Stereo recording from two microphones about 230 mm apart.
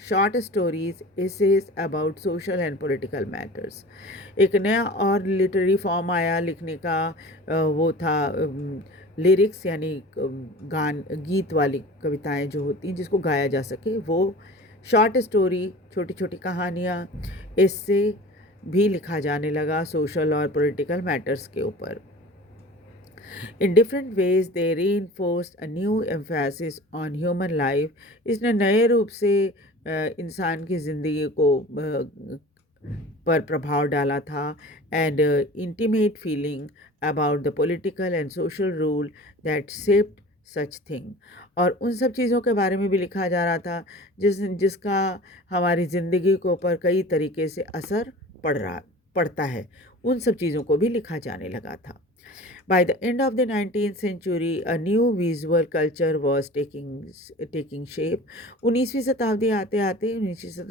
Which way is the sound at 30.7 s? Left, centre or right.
Left.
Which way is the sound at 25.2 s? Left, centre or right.
Left.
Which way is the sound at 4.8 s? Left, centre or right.
Left.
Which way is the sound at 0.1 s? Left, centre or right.
Left.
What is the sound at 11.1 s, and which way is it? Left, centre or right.
Speech, left.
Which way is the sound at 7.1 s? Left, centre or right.
Left.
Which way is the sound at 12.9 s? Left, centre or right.
Left.